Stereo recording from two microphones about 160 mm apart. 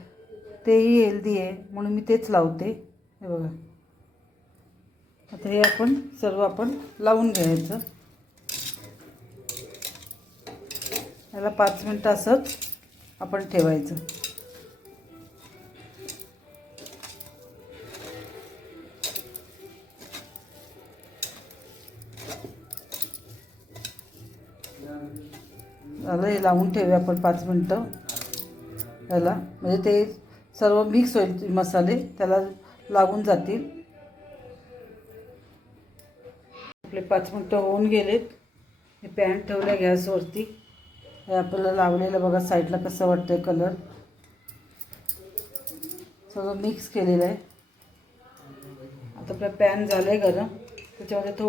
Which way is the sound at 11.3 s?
20° left (ahead or behind).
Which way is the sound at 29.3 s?
Centre (ahead or behind).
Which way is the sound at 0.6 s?
10° right (ahead or behind).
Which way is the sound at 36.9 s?
5° left (ahead or behind).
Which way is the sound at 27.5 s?
15° left (ahead or behind).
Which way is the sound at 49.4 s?
5° left (ahead or behind).